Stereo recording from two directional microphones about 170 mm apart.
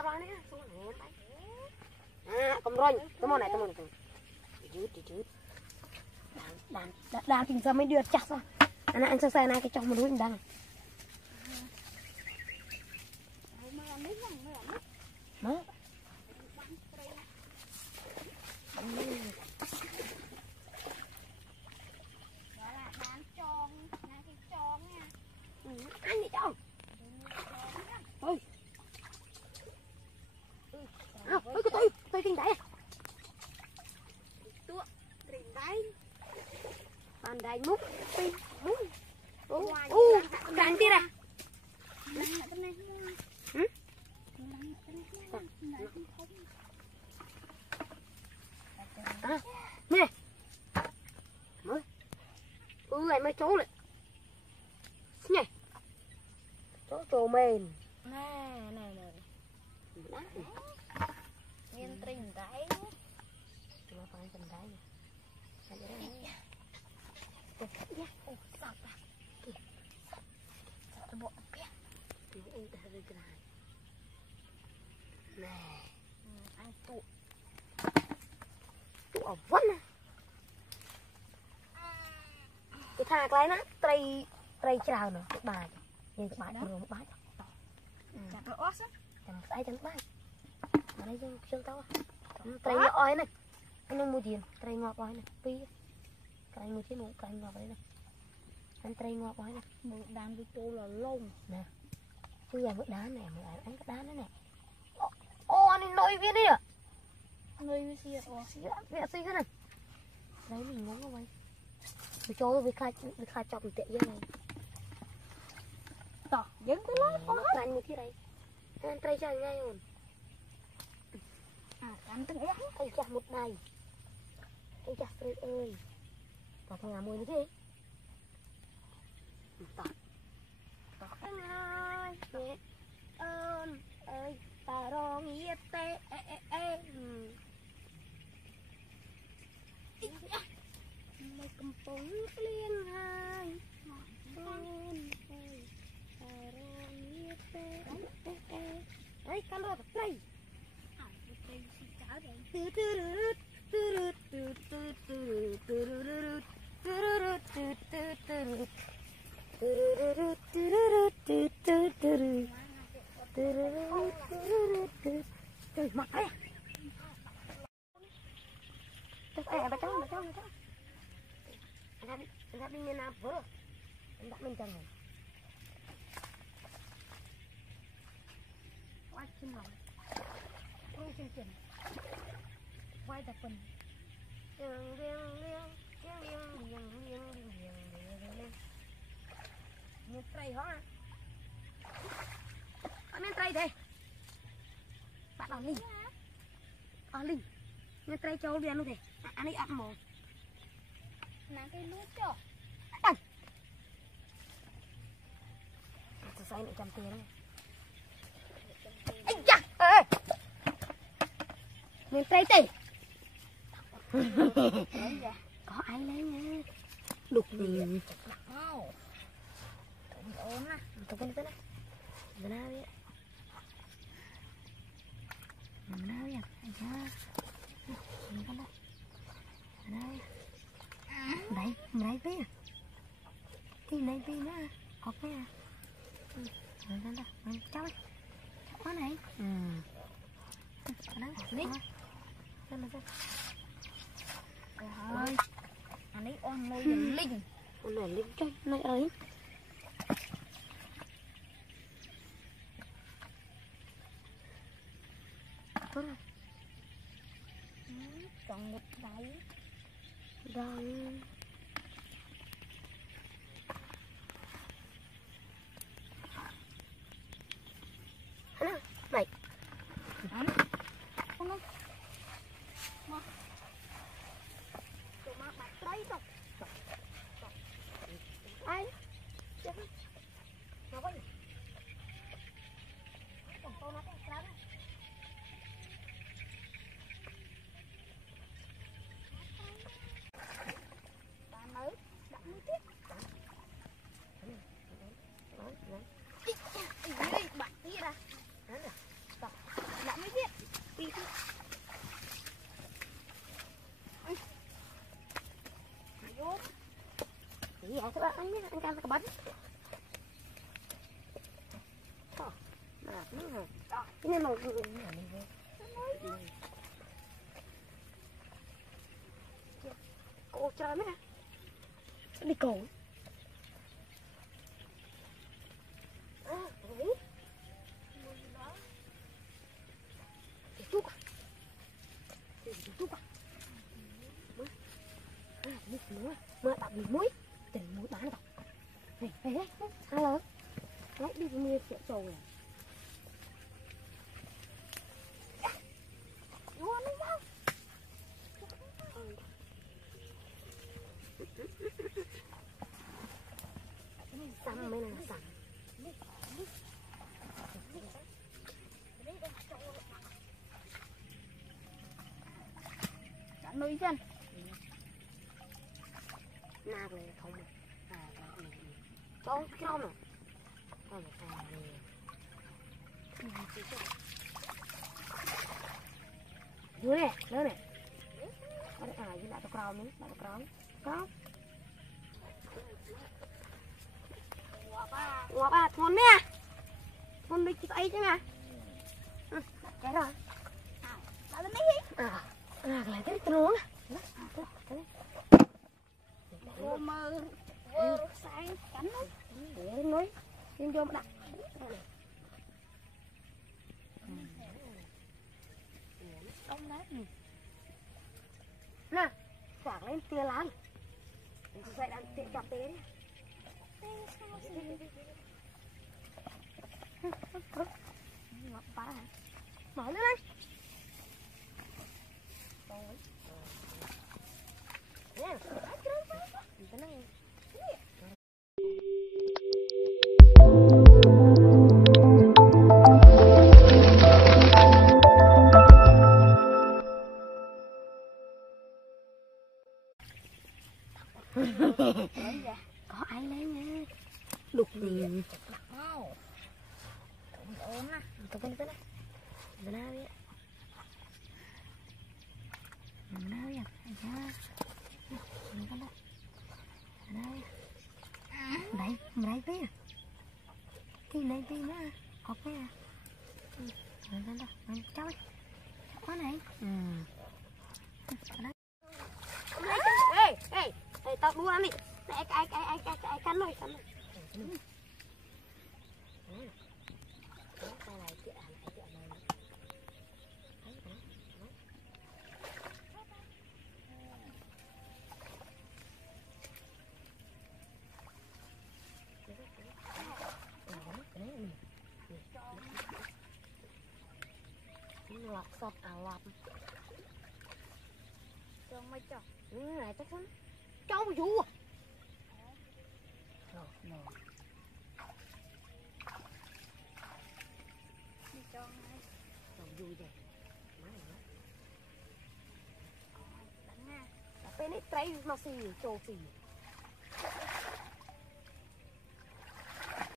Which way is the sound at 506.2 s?
Centre (ahead or behind).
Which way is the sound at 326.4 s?
20° right (ahead or behind).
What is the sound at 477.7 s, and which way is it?
Boat, 5° left (ahead or behind).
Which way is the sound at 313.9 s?
5° right (ahead or behind).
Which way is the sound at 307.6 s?
25° right (ahead or behind).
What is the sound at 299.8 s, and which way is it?
Splash, 5° right (ahead or behind).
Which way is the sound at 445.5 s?
25° right (ahead or behind).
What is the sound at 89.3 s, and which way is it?
Speech, centre (ahead or behind).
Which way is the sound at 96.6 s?
5° right (ahead or behind).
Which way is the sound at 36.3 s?
35° right (ahead or behind).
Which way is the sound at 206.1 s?
5° left (ahead or behind).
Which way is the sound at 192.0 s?
Centre (ahead or behind).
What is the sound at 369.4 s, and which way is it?
Vehicle, 5° right (ahead or behind).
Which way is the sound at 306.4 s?
35° right (ahead or behind).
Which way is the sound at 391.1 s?
10° right (ahead or behind).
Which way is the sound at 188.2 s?
Centre (ahead or behind).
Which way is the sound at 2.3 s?
10° left (ahead or behind).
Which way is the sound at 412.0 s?
5° left (ahead or behind).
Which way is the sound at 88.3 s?
20° right (ahead or behind).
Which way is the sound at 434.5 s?
Centre (ahead or behind).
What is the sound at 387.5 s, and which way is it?
Speech, centre (ahead or behind).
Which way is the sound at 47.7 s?
15° right (ahead or behind).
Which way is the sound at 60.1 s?
5° right (ahead or behind).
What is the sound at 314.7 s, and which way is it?
Speech, 5° left (ahead or behind).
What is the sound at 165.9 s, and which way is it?
Speech, 10° left (ahead or behind).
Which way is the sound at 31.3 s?
25° left (ahead or behind).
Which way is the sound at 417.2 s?
Centre (ahead or behind).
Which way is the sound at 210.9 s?
20° right (ahead or behind).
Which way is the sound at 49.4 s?
Centre (ahead or behind).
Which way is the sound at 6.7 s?
5° left (ahead or behind).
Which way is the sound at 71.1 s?
5° right (ahead or behind).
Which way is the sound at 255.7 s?
15° right (ahead or behind).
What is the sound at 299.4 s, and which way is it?
Splash, 10° left (ahead or behind).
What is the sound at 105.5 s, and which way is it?
Speech, 5° left (ahead or behind).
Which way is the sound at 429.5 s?
Centre (ahead or behind).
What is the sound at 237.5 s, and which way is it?
Speech, 10° right (ahead or behind).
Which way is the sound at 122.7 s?
10° right (ahead or behind).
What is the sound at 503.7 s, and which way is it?
Pour, 5° right (ahead or behind).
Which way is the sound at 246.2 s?
5° right (ahead or behind).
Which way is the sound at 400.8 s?
30° right (ahead or behind).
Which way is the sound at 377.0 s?
5° right (ahead or behind).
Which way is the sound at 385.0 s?
5° right (ahead or behind).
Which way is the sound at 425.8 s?
Centre (ahead or behind).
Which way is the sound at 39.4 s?
10° right (ahead or behind).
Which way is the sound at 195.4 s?
5° left (ahead or behind).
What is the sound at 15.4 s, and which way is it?
Speech, 20° right (ahead or behind).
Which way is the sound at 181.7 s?
5° left (ahead or behind).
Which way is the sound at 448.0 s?
15° right (ahead or behind).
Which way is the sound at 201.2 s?
45° right (ahead or behind).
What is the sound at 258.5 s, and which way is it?
Speech, 25° right (ahead or behind).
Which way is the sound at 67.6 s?
40° left (ahead or behind).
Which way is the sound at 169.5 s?
15° right (ahead or behind).